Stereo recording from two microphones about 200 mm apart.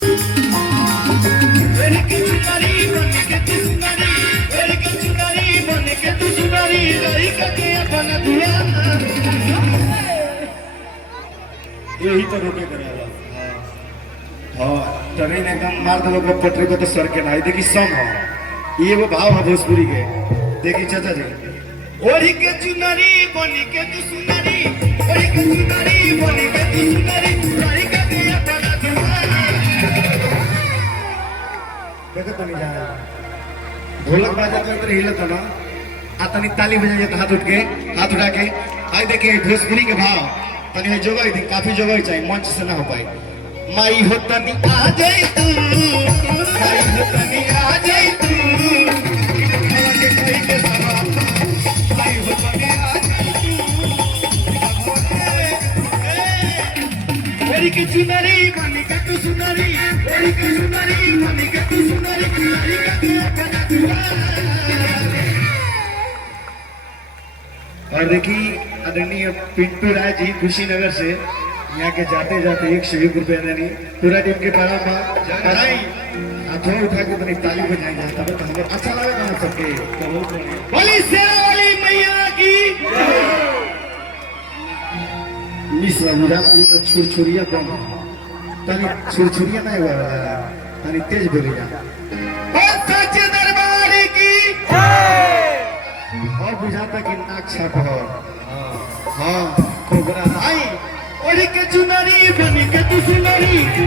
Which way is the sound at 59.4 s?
60° right (ahead or behind).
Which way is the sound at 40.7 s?
45° right (ahead or behind).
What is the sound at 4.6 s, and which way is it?
Music, 40° right (ahead or behind).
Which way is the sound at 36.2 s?
50° right (ahead or behind).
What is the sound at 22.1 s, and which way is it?
Music, 35° right (ahead or behind).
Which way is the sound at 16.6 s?
40° right (ahead or behind).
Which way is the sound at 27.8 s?
55° right (ahead or behind).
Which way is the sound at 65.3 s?
55° right (ahead or behind).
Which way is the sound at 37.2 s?
60° right (ahead or behind).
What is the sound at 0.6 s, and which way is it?
Music, 30° right (ahead or behind).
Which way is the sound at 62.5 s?
60° right (ahead or behind).